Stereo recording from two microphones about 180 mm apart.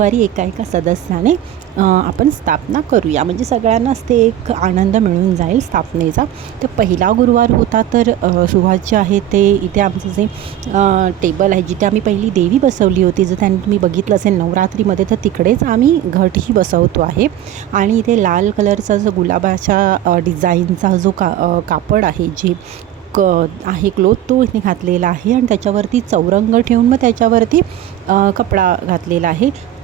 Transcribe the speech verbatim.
वारी एका एका सदस्याने आपण स्थापना करूया, म्हणजे सगळ्यांनाच ते एक आनंद मिळून जाईल स्थापनेचा. तर पहिला गुरुवार होता, तर सुहास जे आहे ते इथे आमचं जे टेबल आहे जिथे आम्ही पहिली देवी बसवली होती, जर त्यांनी तुम्ही बघितलं असेल नवरात्रीमध्ये, तर तिकडेच आम्ही घटही बसवतो आहे. आणि इथे लाल कलरचा जो गुलाबाच्या डिझाईनचा जो का कापड आहे जे क आहे क्लोथ तो इथे घातलेला आहे आणि त्याच्यावरती चौरंग ठेवून मग त्याच्यावरती कपडा घातलेला आहे.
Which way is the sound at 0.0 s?
40° right (ahead or behind).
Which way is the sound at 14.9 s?
45° right (ahead or behind).